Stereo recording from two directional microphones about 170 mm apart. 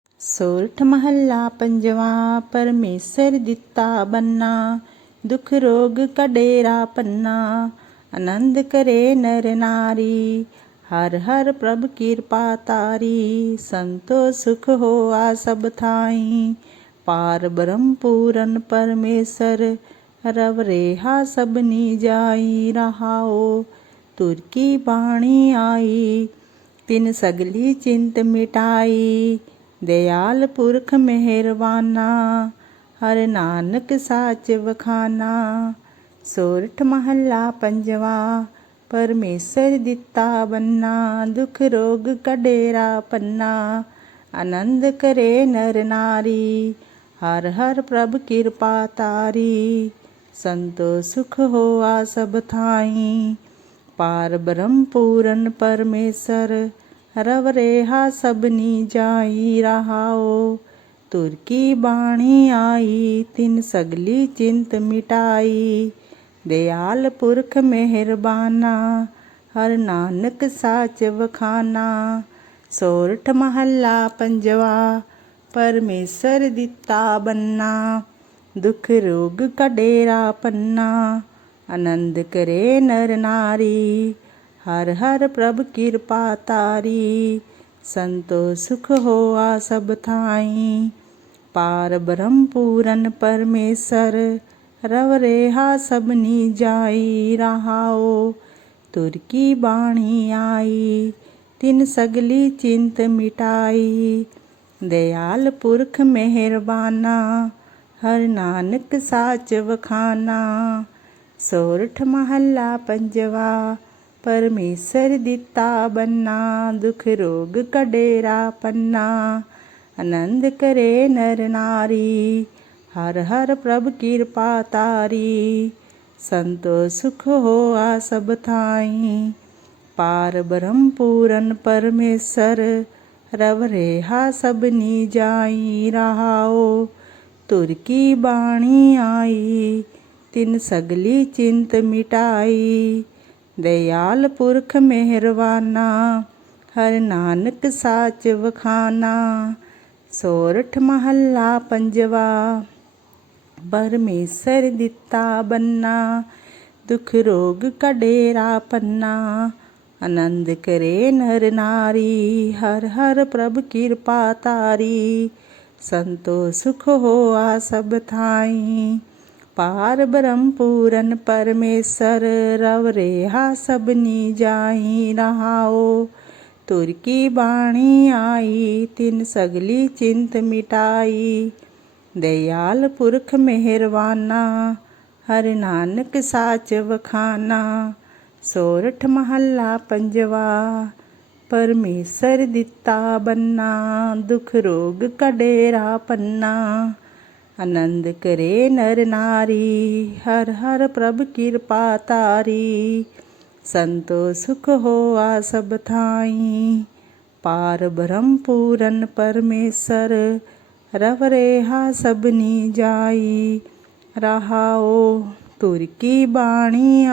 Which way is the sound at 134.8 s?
30° right (ahead or behind).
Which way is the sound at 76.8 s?
25° right (ahead or behind).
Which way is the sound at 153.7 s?
20° right (ahead or behind).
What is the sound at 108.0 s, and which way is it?
Speech, 30° right (ahead or behind).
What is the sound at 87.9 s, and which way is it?
Speech, 30° right (ahead or behind).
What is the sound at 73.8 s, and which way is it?
A woman's voice, 40° right (ahead or behind).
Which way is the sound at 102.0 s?
30° right (ahead or behind).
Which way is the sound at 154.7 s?
15° right (ahead or behind).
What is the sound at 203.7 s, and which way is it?
Speech, 25° right (ahead or behind).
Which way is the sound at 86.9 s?
25° right (ahead or behind).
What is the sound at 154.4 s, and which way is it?
A woman's voice, 25° right (ahead or behind).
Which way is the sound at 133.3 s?
30° right (ahead or behind).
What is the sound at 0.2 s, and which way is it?
Speech, 20° right (ahead or behind).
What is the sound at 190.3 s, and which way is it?
Speech, 20° right (ahead or behind).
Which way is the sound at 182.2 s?
25° right (ahead or behind).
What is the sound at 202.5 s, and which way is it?
Mantra, 15° right (ahead or behind).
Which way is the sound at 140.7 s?
25° right (ahead or behind).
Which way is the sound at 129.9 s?
30° right (ahead or behind).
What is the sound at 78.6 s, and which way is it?
A woman's voice, 25° right (ahead or behind).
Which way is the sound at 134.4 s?
30° right (ahead or behind).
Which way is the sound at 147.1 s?
30° right (ahead or behind).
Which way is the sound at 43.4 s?
25° right (ahead or behind).